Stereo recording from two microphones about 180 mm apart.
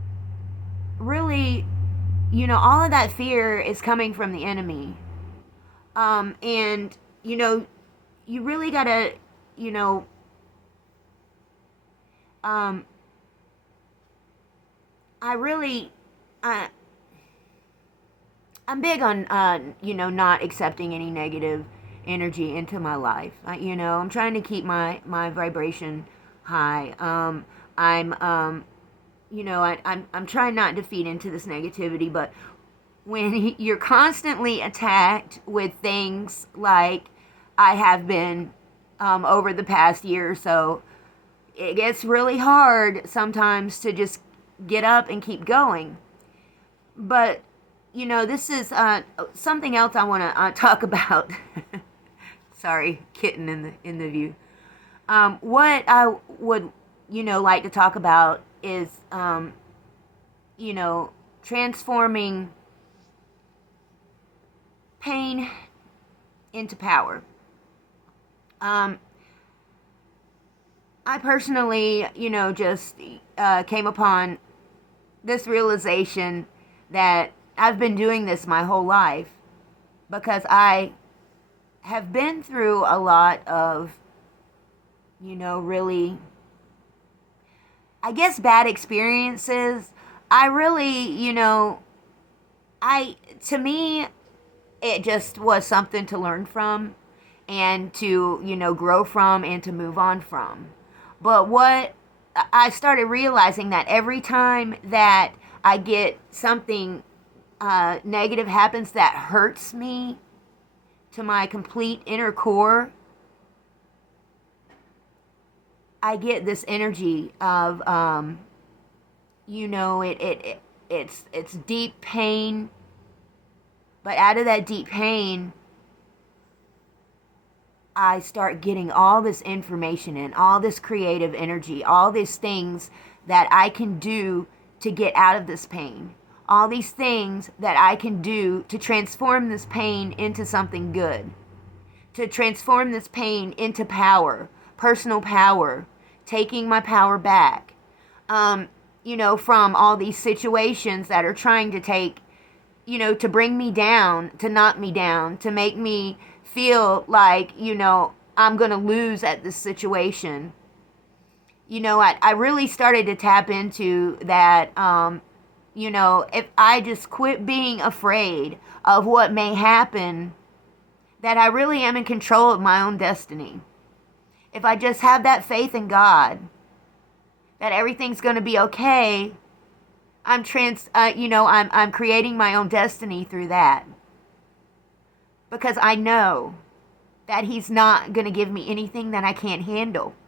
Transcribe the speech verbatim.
really, you know, all of that fear is coming from the enemy. Um, and, you know, you really got to, you know, um, I really, I, I'm big on, uh, you know, not accepting any negative energy into my life. I, you know, I'm trying to keep my, my vibration high. Um, I'm, um, you know, I, I'm, I'm trying not to feed into this negativity, but when you're constantly attacked with things like I have been um, over the past year or so, it gets really hard sometimes to just get up and keep going. But, you know, this is uh, something else I want to uh, talk about. Sorry, kitten in the in the view. Um, what I would, you know, like to talk about is, um, you know, transforming pain into power. Um, I personally, you know, just uh, came upon this realization that I've been doing this my whole life because I have been through a lot of, you know, really, I guess, bad experiences. I really, you know, I, to me, it just was something to learn from and to, you know, grow from and to move on from. But what I started realizing that every time that I get something uh, negative happens that hurts me to my complete inner core, I get this energy of, um, you know, it, it, it it's it's deep pain. But out of that deep pain, I start getting all this information in, all this creative energy, all these things that I can do to get out of this pain. All these things that I can do to transform this pain into something good. To transform this pain into power, personal power, taking my power back. Um, you know, from all these situations that are trying to take, you know, to bring me down, to knock me down, to make me feel like, you know, I'm going to lose at this situation. You know, I, I really started to tap into that, um, you know, if I just quit being afraid of what may happen, that I really am in control of my own destiny. If I just have that faith in God, that everything's going to be okay, I'm trans, uh, you know, I'm I'm creating my own destiny through that. Because I know that He's not going to give me anything that I can't handle.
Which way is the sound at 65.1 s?
25° left (ahead or behind).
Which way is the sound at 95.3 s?
25° left (ahead or behind).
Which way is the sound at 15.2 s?
30° left (ahead or behind).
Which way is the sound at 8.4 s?
25° left (ahead or behind).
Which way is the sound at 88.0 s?
25° left (ahead or behind).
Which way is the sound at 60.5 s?
25° left (ahead or behind).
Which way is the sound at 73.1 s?
25° left (ahead or behind).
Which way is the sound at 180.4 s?
25° left (ahead or behind).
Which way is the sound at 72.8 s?
5° left (ahead or behind).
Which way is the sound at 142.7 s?
25° left (ahead or behind).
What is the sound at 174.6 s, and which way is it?
Speech, 25° left (ahead or behind).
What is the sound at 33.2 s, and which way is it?
A woman's voice, 25° left (ahead or behind).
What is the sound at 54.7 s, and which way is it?
A woman's voice, 25° left (ahead or behind).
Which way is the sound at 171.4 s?
25° left (ahead or behind).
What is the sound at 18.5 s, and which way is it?
A woman's voice, 25° left (ahead or behind).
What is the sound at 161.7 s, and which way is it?
Speech, 25° left (ahead or behind).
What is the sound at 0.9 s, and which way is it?
A woman's voice, 25° left (ahead or behind).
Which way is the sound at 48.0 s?
25° left (ahead or behind).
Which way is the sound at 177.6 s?
25° left (ahead or behind).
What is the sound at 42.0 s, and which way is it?
A woman's voice, 25° left (ahead or behind).